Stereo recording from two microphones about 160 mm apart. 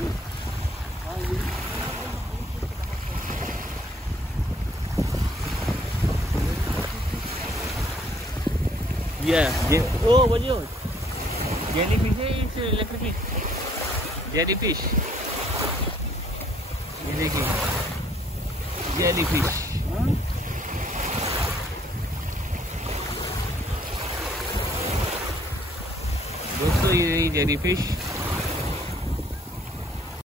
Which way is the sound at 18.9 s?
20° right (ahead or behind).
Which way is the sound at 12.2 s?
35° right (ahead or behind).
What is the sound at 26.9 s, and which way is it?
Boat, 20° right (ahead or behind).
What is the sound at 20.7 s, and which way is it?
Waves, 45° right (ahead or behind).